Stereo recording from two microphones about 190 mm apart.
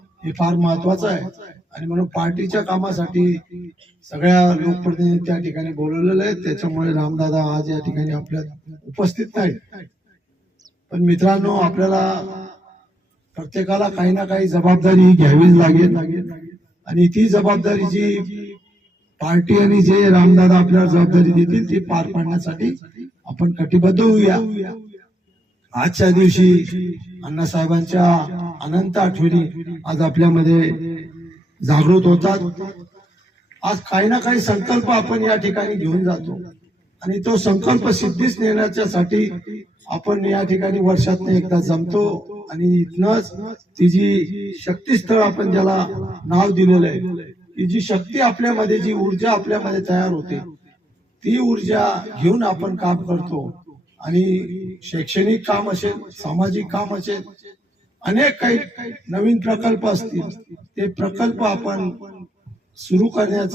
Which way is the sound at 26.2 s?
35° right (ahead or behind).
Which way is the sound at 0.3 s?
40° right (ahead or behind).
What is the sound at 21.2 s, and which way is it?
A man's voice, 40° right (ahead or behind).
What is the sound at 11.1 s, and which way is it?
A man's voice, 40° right (ahead or behind).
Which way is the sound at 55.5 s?
35° right (ahead or behind).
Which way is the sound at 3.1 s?
40° right (ahead or behind).